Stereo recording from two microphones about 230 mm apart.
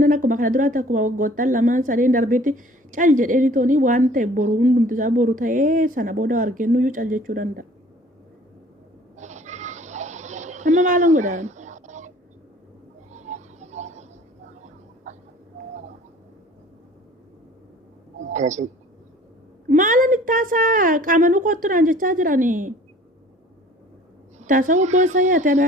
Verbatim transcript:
Nan akkuma kana duraatti akkuma waggoottan lamaan sadeen darbeetti cal jedhee tooni waan ta'e boru hundumti isaa boru ta'ee sana booda argennu iyyuu cal jechuu danda'a. Amma maalan godhan? Maalan ittaasaa qaama nu kottuudhaan jechaa jiranii? Ittaasaa obbo Isaayyaati.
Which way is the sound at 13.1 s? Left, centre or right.
Right.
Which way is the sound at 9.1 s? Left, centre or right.
Right.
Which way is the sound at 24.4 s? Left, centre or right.
Right.